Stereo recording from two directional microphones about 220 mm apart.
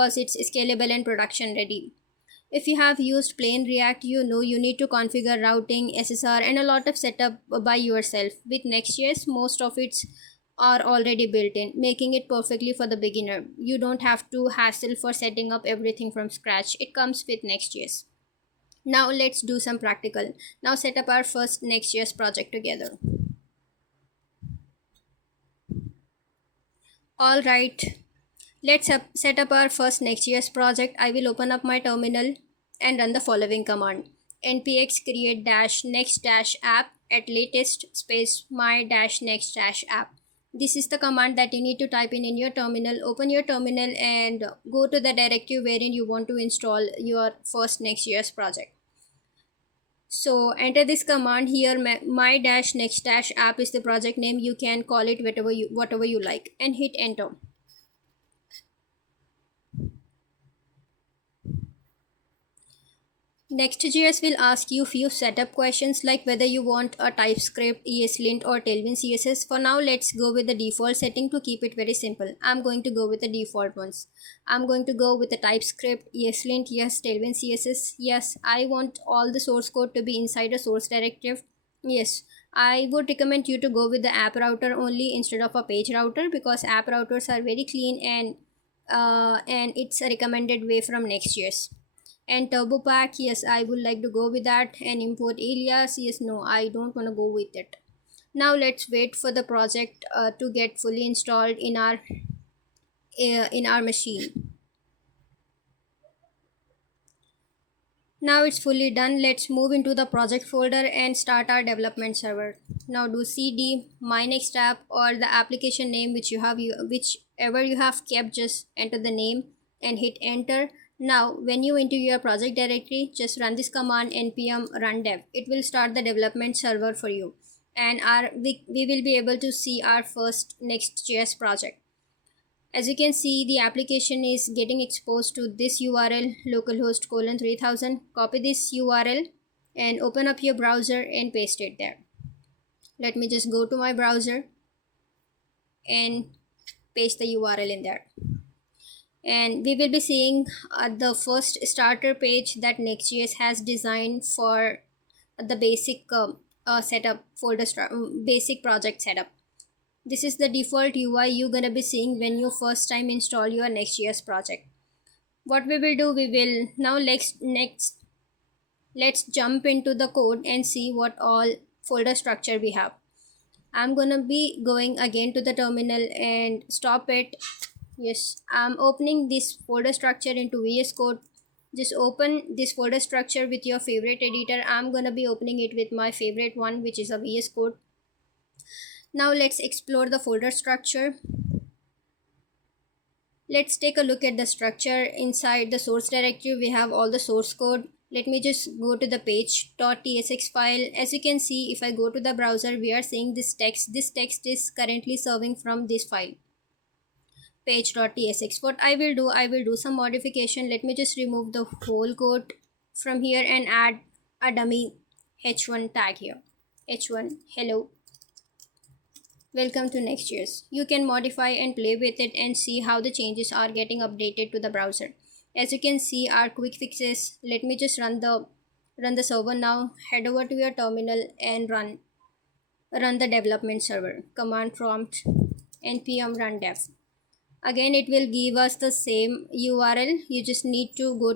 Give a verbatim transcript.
because it's scalable and production ready. If you have used plain React, you know you need to configure routing, S S R and a lot of setup by yourself. With Next.js, most of it are already built in, making it perfectly for the beginner. You don't have to hassle for setting up everything from scratch. It comes with Next.js. Now let's do some practical. Now set up our first Next.js project together. Alright, let's up, set up our first Next.js project. I will open up my terminal and run the following command. Npx create dash next dash app at latest space my dash next dash app. This is the command that you need to type in in your terminal. Open your terminal and go to the directory wherein you want to install your first Next.js project. So enter this command here. My dash next dash app is the project name. You can call it whatever you whatever you like, and hit enter. Next.js will ask you few setup questions like whether you want a TypeScript, ESLint or Tailwind C S S. For now, let's go with the default setting to keep it very simple. I'm going to go with the default ones. I'm going to go with the TypeScript, ESLint, yes, Tailwind C S S, yes. I want all the source code to be inside a source directive, yes. I would recommend you to go with the app router only instead of a page router, because app routers are very clean and uh, and it's a recommended way from Next.js. And TurboPack, yes, I would like to go with that. And import alias, yes, no, I don't want to go with it. Now let's wait for the project uh, to get fully installed in our uh, in our machine. Now it's fully done. Let's move into the project folder and start our development server. Now do cd my next app, or the application name which you have, you whichever you have kept, just enter the name and hit enter. Now when you enter your project directory, just run this command npm run dev. It will start the development server for you, and our we, we will be able to see our first Next.js project. As you can see, the application is getting exposed to this U R L, localhost colon three thousand. Copy this U R L and open up your browser and paste it there. Let me just go to my browser and paste the U R L in there. And we will be seeing uh, the first starter page that Next.js has designed for the basic uh, uh, setup folder, basic project setup. This is the default U I you're gonna be seeing when you first time install your Next.js project. What we will do, we will now next next let's jump into the code and see what all folder structure we have. I'm gonna be going again to the terminal and stop it. Yes, I'm opening this folder structure into V S Code. Just open this folder structure with your favorite editor. I'm gonna be opening it with my favorite one, which is a V S Code. Now let's explore the folder structure. Let's take a look at the structure. Inside the source directory, we have all the source code. Let me just go to the page.tsx file. As you can see, if I go to the browser, we are seeing this text. This text is currently serving from this file, page.tsx. What I will do, I will do some modification. Let me just remove the whole code from here and add a dummy h one tag here. h one, hello, welcome to Next.js. You can modify and play with it and see how the changes are getting updated to the browser. As you can see, our quick fixes. Let me just run the run the server now. Head over to your terminal and run run the development server. Command prompt npm run dev. Again, it will give us the same U R L. You just need to go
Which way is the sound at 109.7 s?
50° left (ahead or behind).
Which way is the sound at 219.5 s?
60° left (ahead or behind).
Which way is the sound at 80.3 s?
55° left (ahead or behind).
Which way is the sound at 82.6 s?
55° left (ahead or behind).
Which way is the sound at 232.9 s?
55° left (ahead or behind).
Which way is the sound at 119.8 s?
60° left (ahead or behind).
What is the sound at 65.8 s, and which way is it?
Speech, 50° left (ahead or behind).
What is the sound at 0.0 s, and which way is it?
Speech, 50° left (ahead or behind).